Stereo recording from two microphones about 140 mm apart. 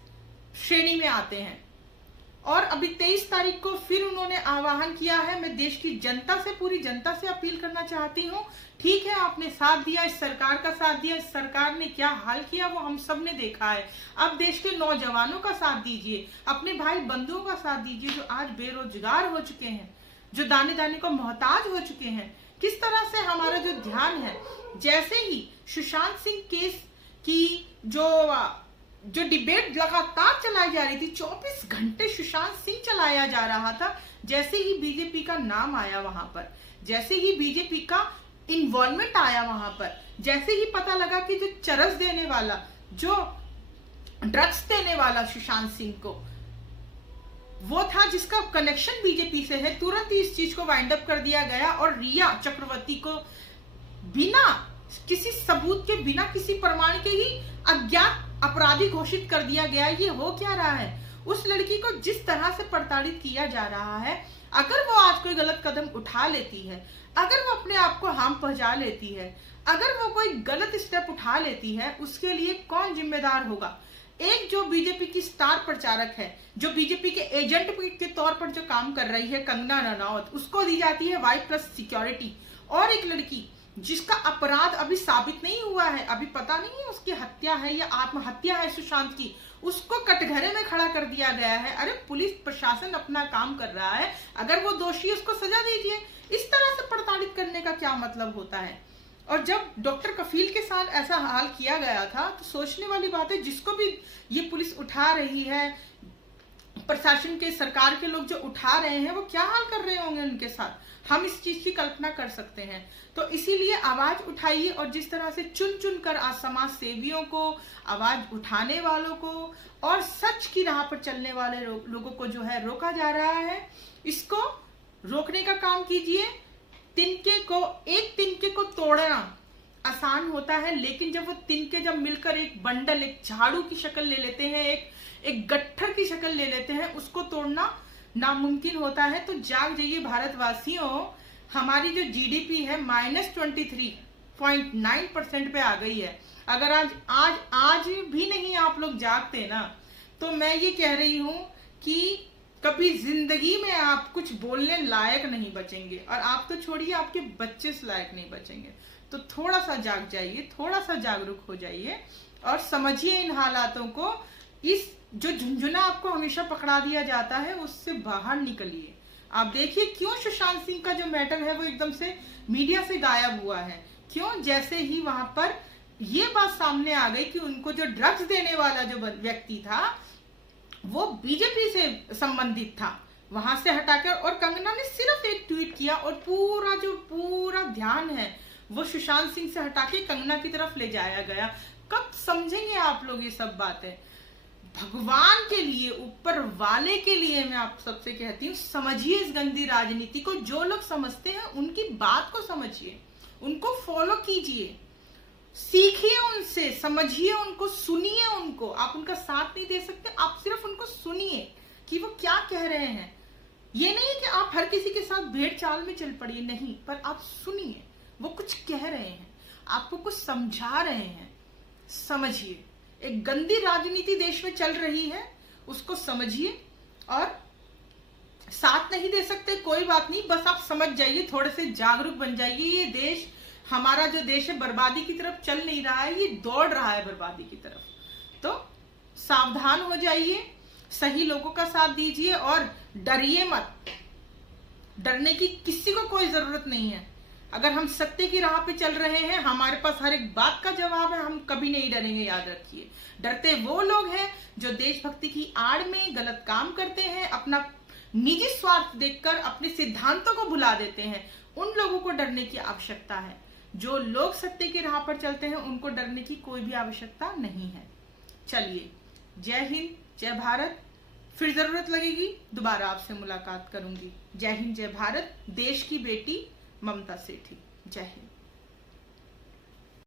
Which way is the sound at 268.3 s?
20° left (ahead or behind).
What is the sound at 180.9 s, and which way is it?
A woman's voice, 20° left (ahead or behind).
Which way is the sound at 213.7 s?
20° left (ahead or behind).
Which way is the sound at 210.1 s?
15° left (ahead or behind).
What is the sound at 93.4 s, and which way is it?
A woman's voice, 20° left (ahead or behind).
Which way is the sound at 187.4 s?
20° left (ahead or behind).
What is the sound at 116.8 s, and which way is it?
Speech, 20° left (ahead or behind).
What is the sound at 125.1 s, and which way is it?
A woman's voice, 20° left (ahead or behind).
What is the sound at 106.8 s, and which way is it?
A woman's voice, 20° left (ahead or behind).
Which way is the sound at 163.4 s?
20° left (ahead or behind).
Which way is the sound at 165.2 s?
20° left (ahead or behind).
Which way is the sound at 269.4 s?
20° left (ahead or behind).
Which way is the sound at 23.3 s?
20° left (ahead or behind).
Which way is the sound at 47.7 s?
20° left (ahead or behind).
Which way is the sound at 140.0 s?
20° left (ahead or behind).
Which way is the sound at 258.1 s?
20° left (ahead or behind).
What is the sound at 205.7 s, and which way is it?
A woman's voice, 20° left (ahead or behind).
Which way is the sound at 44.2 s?
20° left (ahead or behind).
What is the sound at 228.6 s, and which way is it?
A woman's voice, 20° left (ahead or behind).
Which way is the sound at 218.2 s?
25° left (ahead or behind).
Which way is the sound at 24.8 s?
20° left (ahead or behind).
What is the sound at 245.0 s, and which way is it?
A woman's voice, 20° left (ahead or behind).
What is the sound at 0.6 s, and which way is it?
A woman's voice, 20° left (ahead or behind).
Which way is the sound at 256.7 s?
20° left (ahead or behind).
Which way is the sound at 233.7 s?
20° left (ahead or behind).